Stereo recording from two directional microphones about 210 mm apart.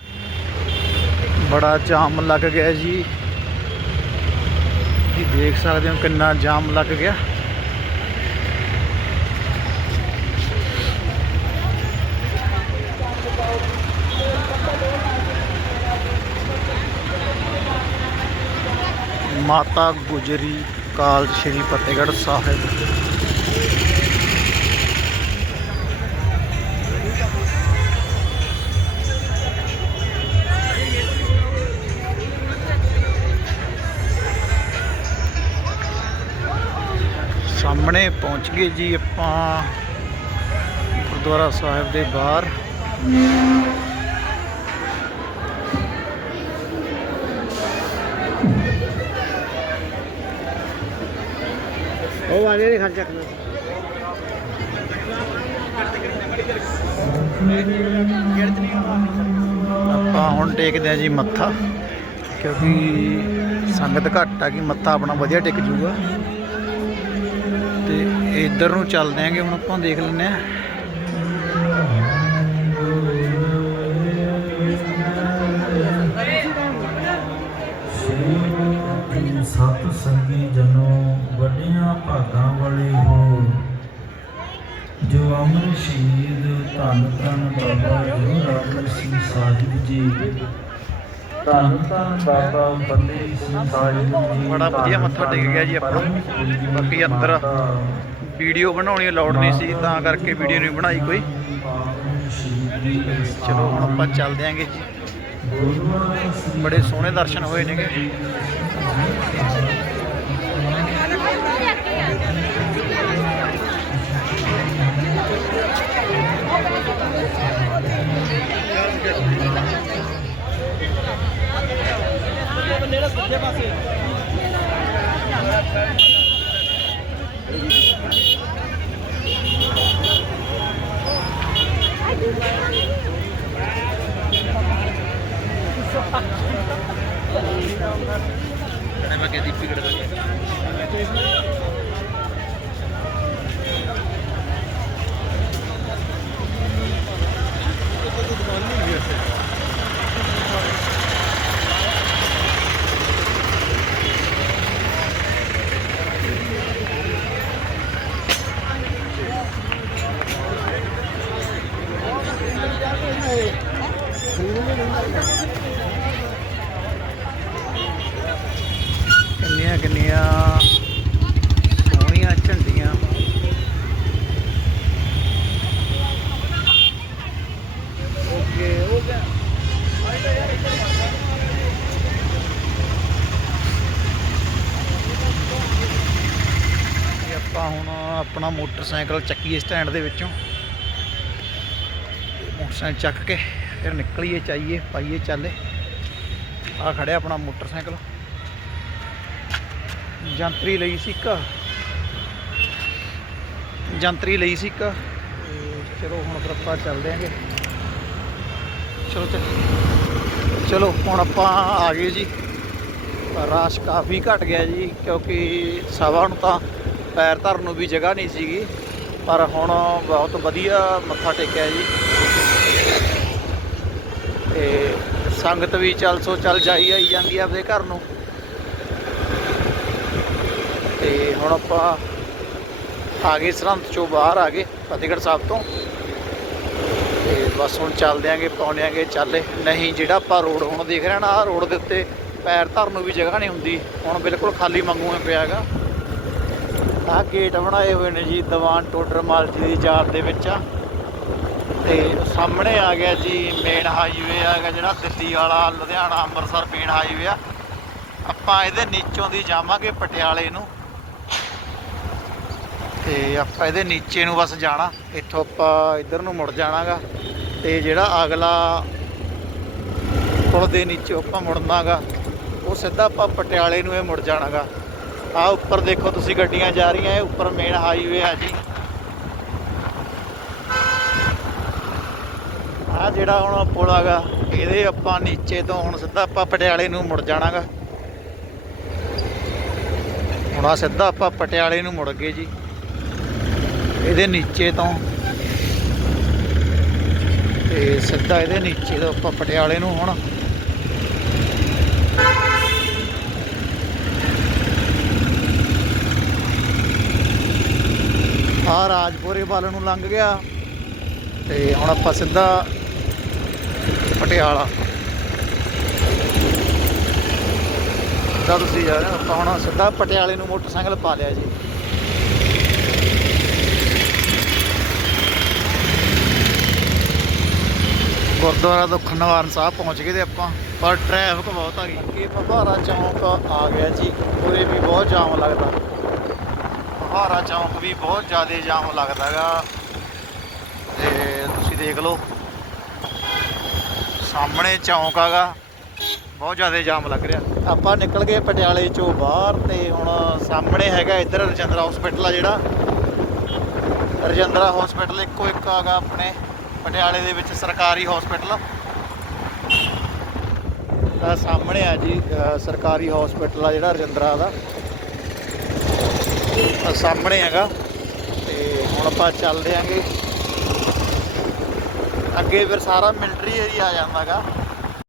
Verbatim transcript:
बड़ा जाम लग गया जी, देख सकते हो कितना जाम लग गया। माता गुजरी काल श्री फतेहगढ़ साहिब। सामने पहुँच गए जी आपां गुरुद्वारा साहिब के बाहर। आपां हुण टेकदे हैं जी मत्था, क्योंकि संगत घट आ कि मत्था अपना वधिया टिक जूगा। तो इधर नूं चलदे हैं कि हुण आपां देख लैंदे हैं। सत संगी जनों वड्डियां भागां वाले हो, जो अमर शहीद धन धन बाबा जोरावर सिंह साहिब जी, धन धन बाबा फतेह सिंह साहिब जी। बड़ा वधिया मत्था टेक गया जी अपना। बाकी अंदर वीडियो बनाउणी अलाउड नहीं सी, तां करके वीडियो नहीं बनाई कोई। चलो हुण आपां चलदे आंगे जी। बड़े सोहणे दर्शन होए ने। किन्नियां किन्नियां सोहणियां झंडियां। ओके ओके आपां हुण अपना मोटरसाइकिल चक्कीए स्टैंड दे विचों। मोटरसाइकिल चक के फिर निकलीए चाहिए पाइए चाले। आ खड़े अपना मोटरसाइकिल। ਜੰਤਰੀ ਲਈ ਸੀ ਇੱਕ ਜੰਤਰੀ ਲਈ ਸੀ ਇੱਕ ਚਲੋ ਹੁਣ ਫਿਰ ਆਪਾਂ ਚੱਲਦੇ ਆਂਗੇ। ਚਲੋ ਚੱਲ ਚਲੋ ਹੁਣ ਆਪਾਂ ਆ ਗਏ ਜੀ। ਰਸ਼ ਕਾਫੀ ਘਟ ਗਿਆ ਜੀ ਕਿਉਂਕਿ ਸਭਾ ਨੂੰ ਤਾਂ ਪੈਰ ਧਰਨ ਨੂੰ ਵੀ ਜਗ੍ਹਾ ਨਹੀਂ ਸੀਗੀ, ਪਰ ਹੁਣ ਬਹੁਤ ਵਧੀਆ ਮੱਥਾ ਟੇਕਿਆ ਜੀ। ਤੇ ਸੰਗਤ ਵੀ ਚੱਲ ਸੋ ਚੱਲ ਜਾਈ ਆਈ ਜਾਂਦੀ ਆ ਆਪਣੇ ਘਰ ਨੂੰ। ਤੇ ਹੁਣ ਆਪਾਂ ਆ ਗਏ ਸਰਹੰਦ ਚੋਂ ਬਾਹਰ ਆ ਗਏ ਫਤਿਹਗੜ੍ਹ ਸਾਹਿਬ ਤੋਂ। ਤੇ ਬਸ ਹੁਣ ਚੱਲਦੇ ਆਂਗੇ ਪਾਉਂਦੇ ਆਂਗੇ ਚਾਲੇ। ਨਹੀਂ ਜਿਹੜਾ ਆਪਾਂ ਰੋਡ ਹੁਣ ਦੇਖ ਰਹੇ ਨਾ, ਆਹ ਰੋਡ ਦੇ ਉੱਤੇ ਪੈਰ ਧਰਨ ਨੂੰ ਵੀ ਜਗ੍ਹਾ ਨਹੀਂ ਹੁੰਦੀ, ਹੁਣ ਬਿਲਕੁਲ ਖਾਲੀ ਵਾਂਗੂ ਪਿਆ ਹੈਗਾ। ਆਹ ਗੇਟ ਬਣਾਏ ਹੋਏ ਨੇ ਜੀ ਦੀਵਾਨ ਟੋਡਰ ਮੱਲ ਜੀ ਦੀ ਯਾਦ ਦੇ ਵਿੱਚ ਆ। ਤੇ ਸਾਹਮਣੇ ਆ ਗਿਆ ਜੀ ਮੇਨ ਹਾਈਵੇ ਹੈਗਾ ਜਿਹੜਾ ਦਿੱਲੀ ਵਾਲਾ ਲੁਧਿਆਣਾ ਅੰਮ੍ਰਿਤਸਰ ਮੇਨ ਹਾਈਵੇ ਆ। ਆਪਾਂ ਇਹਦੇ ਨੀਚੋਂ ਦੀ ਜਾਵਾਂਗੇ ਪਟਿਆਲੇ ਨੂੰ, ਤੇ ਆਪਾਂ ਇਹਦੇ ਨੀਚੇ ਨੂੰ ਬਸ ਜਾਣਾ। ਇੱਥੋਂ ਆਪਾਂ ਇੱਧਰ ਨੂੰ ਮੁੜ ਜਾਣਾ ਗਾ, ਤੇ ਜਿਹੜਾ ਅਗਲਾ ਪੁਲ ਦੇ ਨੀਚੇ ਆਪਾਂ ਮੁੜਨਾ ਗਾ ਉਹ ਸਿੱਧਾ ਆਪਾਂ ਪਟਿਆਲੇ ਨੂੰ ਇਹ ਮੁੜ ਜਾਣਾ ਗਾ। ਆਹ ਉੱਪਰ ਦੇਖੋ ਤੁਸੀਂ ਗੱਡੀਆਂ ਜਾ ਰਹੀਆਂ, ਇਹ ਉੱਪਰ ਮੇਨ ਹਾਈਵੇ ਆ ਜੀ। ਆਹ ਜਿਹੜਾ ਹੁਣ ਪੁਲ ਹੈਗਾ ਇਹਦੇ ਆਪਾਂ ਨੀਚੇ ਤੋਂ ਹੁਣ ਸਿੱਧਾ ਆਪਾਂ ਪਟਿਆਲੇ ਨੂੰ ਮੁੜ ਜਾਣਾ ਗਾ। ਹੁਣ ਆ ਸਿੱਧਾ ਆਪਾਂ ਪਟਿਆਲੇ ਨੂੰ ਮੁੜ ਗਏ ਜੀ ਇਹਦੇ ਨੀਚੇ ਤੋਂ। ਤੇ ਸਿੱਧਾ ਇਹਦੇ ਨੀਚੇ ਤੋਂ ਆਪਾਂ ਪਟਿਆਲੇ ਨੂੰ ਹੁਣ ਆਹ ਰਾਜਪੁਰੇ ਵੱਲ ਨੂੰ ਲੰਘ ਗਿਆ। ਤੇ ਹੁਣ ਆਪਾਂ ਸਿੱਧਾ ਪਟਿਆਲਾ ਸਿੱਧਾ ਤੁਸੀਂ ਜਾ ਰਹੇ ਹੋ। ਆਪਾਂ ਹੁਣ ਸਿੱਧਾ ਪਟਿਆਲੇ ਨੂੰ ਮੋਟਰਸਾਈਕਲ ਪਾ ਲਿਆ ਜੀ। ਗੁਰਦੁਆਰਾ ਦੁੱਖ ਨਿਵਾਰਨ ਸਾਹਿਬ ਪਹੁੰਚ ਗਏ ਤੇ ਆਪਾਂ, ਪਰ ਟ੍ਰੈਫਿਕ ਬਹੁਤ ਆ ਗਈ। ਅੱਗੇ ਪਹਾੜਾ ਚੌਂਕ ਆ ਗਿਆ ਜੀ, ਉਰੇ ਵੀ ਬਹੁਤ ਜਾਮ ਲੱਗਦਾ। ਪਹਾੜਾ ਚੌਂਕ ਵੀ ਬਹੁਤ ਜ਼ਿਆਦਾ ਜਾਮ ਲੱਗਦਾ ਹੈਗਾ। ਤੇ ਤੁਸੀਂ ਦੇਖ ਲਓ ਸਾਹਮਣੇ ਚੌਂਕ ਹੈਗਾ, ਬਹੁਤ ਜ਼ਿਆਦਾ ਜਾਮ ਲੱਗ ਰਿਹਾ। ਆਪਾਂ ਨਿਕਲ ਗਏ ਪਟਿਆਲੇ ਚੋਂ ਬਾਹਰ, ਤੇ ਹੁਣ ਸਾਹਮਣੇ ਹੈਗਾ ਇੱਧਰ ਰਜਿੰਦਰਾ ਹੌਸਪੀਟਲ ਆ। ਜਿਹੜਾ ਰਜਿੰਦਰਾ ਹੌਸਪੀਟਲ ਇੱਕੋ ਇੱਕ ਹੈਗਾ ਆਪਣੇ ਪਟਿਆਲੇ ਦੇ ਵਿੱਚ ਸਰਕਾਰੀ ਹੌਸਪੀਟਲ। ਤਾਂ ਸਾਹਮਣੇ ਆ ਜੀ ਸਰਕਾਰੀ ਹੌਸਪੀਟਲ ਆ ਜਿਹੜਾ ਰਜਿੰਦਰਾ ਦਾ, ਸਾਹਮਣੇ ਹੈਗਾ। ਤੇ ਹੁਣ ਆਪਾਂ ਚੱਲਦੇ ਆਂਗੇ ਅੱਗੇ, ਫਿਰ ਸਾਰਾ ਮਿਲਟਰੀ ਏਰੀਆ ਆ ਜਾਂਦਾ ਗਾ।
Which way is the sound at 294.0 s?
Centre (ahead or behind).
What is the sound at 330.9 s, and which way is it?
Speech, centre (ahead or behind).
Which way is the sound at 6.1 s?
10° left (ahead or behind).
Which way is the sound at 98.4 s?
5° left (ahead or behind).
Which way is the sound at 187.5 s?
Centre (ahead or behind).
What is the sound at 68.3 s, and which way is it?
Speech, centre (ahead or behind).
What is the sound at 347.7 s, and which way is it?
Speech, 15° right (ahead or behind).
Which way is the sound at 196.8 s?
10° right (ahead or behind).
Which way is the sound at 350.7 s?
Centre (ahead or behind).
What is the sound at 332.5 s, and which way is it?
Speech, 25° right (ahead or behind).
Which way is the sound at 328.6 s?
10° right (ahead or behind).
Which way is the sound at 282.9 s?
10° right (ahead or behind).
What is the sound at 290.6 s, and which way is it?
Speech, centre (ahead or behind).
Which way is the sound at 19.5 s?
10° right (ahead or behind).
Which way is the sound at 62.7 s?
10° left (ahead or behind).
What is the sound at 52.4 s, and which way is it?
Speech, 40° right (ahead or behind).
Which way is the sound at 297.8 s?
Centre (ahead or behind).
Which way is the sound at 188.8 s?
Centre (ahead or behind).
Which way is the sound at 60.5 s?
5° left (ahead or behind).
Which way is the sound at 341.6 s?
10° right (ahead or behind).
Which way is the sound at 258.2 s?
5° right (ahead or behind).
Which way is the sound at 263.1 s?
5° right (ahead or behind).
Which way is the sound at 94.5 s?
5° left (ahead or behind).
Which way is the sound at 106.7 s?
10° left (ahead or behind).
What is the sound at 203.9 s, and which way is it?
Speech, centre (ahead or behind).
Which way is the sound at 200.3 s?
Centre (ahead or behind).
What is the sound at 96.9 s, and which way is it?
Speech, 5° left (ahead or behind).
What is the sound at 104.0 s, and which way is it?
Speech, centre (ahead or behind).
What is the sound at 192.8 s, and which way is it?
Speech, centre (ahead or behind).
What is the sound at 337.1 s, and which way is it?
Speech, 5° right (ahead or behind).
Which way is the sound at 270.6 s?
10° right (ahead or behind).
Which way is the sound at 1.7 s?
10° left (ahead or behind).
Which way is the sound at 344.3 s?
15° left (ahead or behind).